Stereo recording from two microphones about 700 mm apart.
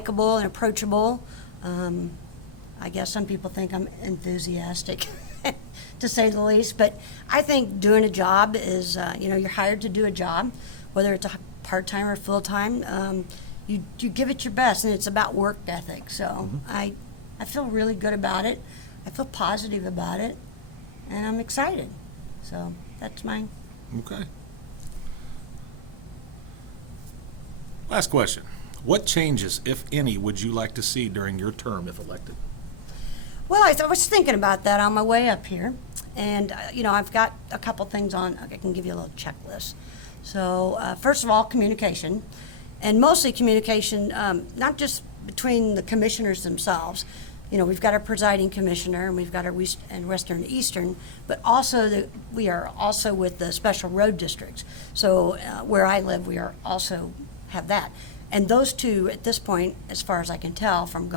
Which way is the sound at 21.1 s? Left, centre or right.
Left.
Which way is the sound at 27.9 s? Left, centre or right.
Right.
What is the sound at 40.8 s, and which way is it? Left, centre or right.
A woman's voice, left.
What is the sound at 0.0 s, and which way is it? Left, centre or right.
A woman's voice, left.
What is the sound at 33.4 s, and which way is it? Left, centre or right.
A woman's voice, left.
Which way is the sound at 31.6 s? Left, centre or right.
Right.